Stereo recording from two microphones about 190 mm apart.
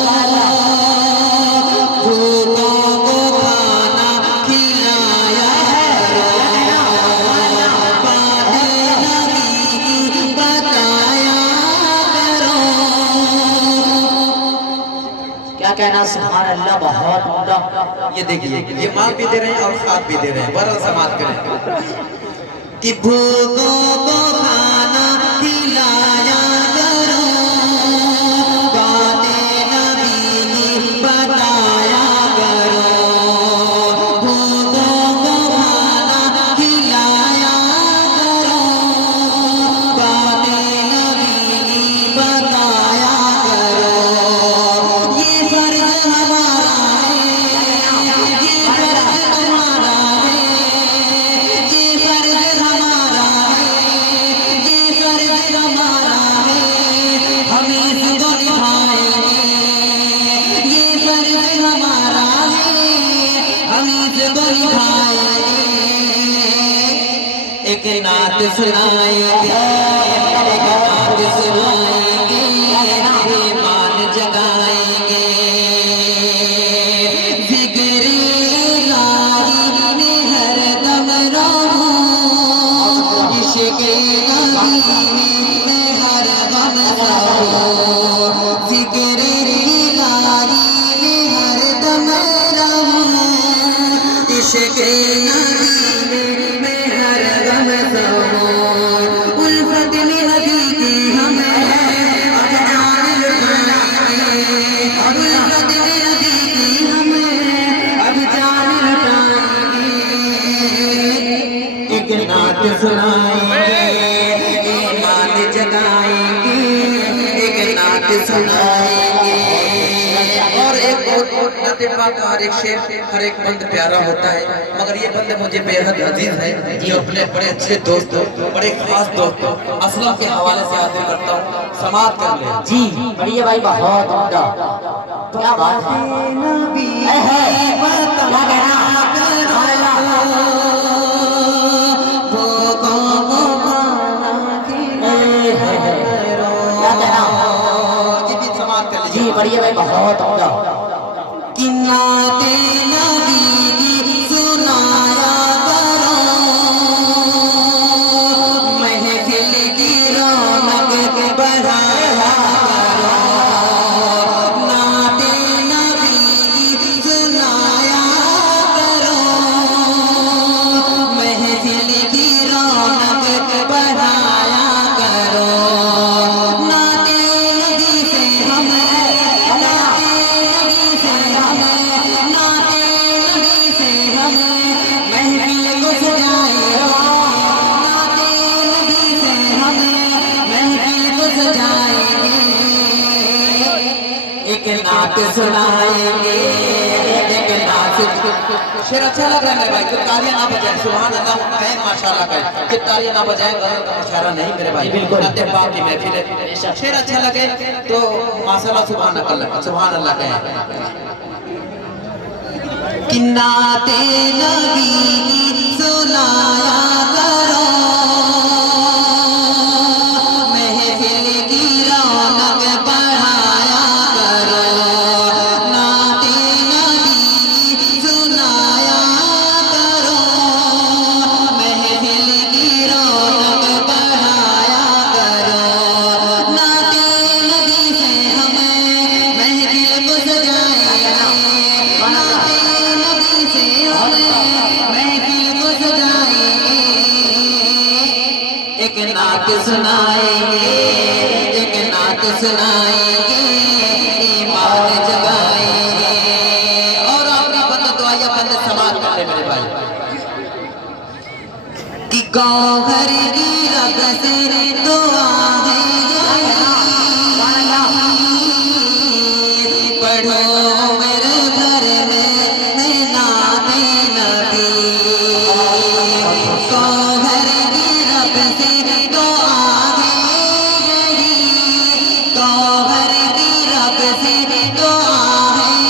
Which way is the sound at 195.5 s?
30° right (ahead or behind).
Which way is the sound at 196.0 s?
10° right (ahead or behind).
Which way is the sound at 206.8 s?
35° right (ahead or behind).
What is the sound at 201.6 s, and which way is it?
Music, 10° right (ahead or behind).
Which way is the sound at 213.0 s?
Centre (ahead or behind).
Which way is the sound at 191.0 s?
30° right (ahead or behind).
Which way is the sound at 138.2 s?
30° right (ahead or behind).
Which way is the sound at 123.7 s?
55° right (ahead or behind).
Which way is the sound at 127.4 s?
40° right (ahead or behind).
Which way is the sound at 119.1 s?
40° right (ahead or behind).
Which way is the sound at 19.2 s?
30° right (ahead or behind).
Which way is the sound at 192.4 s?
10° right (ahead or behind).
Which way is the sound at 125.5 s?
50° right (ahead or behind).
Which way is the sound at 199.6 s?
30° right (ahead or behind).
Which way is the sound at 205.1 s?
35° right (ahead or behind).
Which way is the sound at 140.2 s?
30° right (ahead or behind).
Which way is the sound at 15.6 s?
35° right (ahead or behind).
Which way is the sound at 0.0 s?
30° right (ahead or behind).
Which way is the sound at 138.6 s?
30° right (ahead or behind).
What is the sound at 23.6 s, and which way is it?
Music, 15° right (ahead or behind).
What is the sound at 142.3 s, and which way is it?
Music, 25° right (ahead or behind).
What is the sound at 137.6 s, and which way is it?
Music, 25° left (ahead or behind).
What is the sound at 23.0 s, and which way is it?
A man's voice, 35° right (ahead or behind).